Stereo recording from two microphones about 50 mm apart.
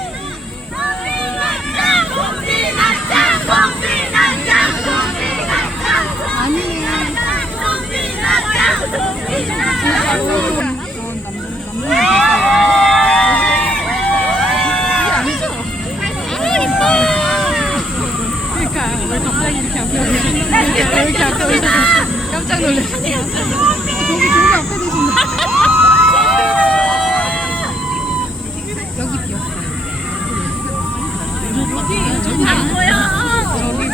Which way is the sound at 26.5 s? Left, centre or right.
Left.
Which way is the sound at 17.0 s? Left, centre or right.
Centre.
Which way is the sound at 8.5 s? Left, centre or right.
Centre.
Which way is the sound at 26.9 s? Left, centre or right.
Centre.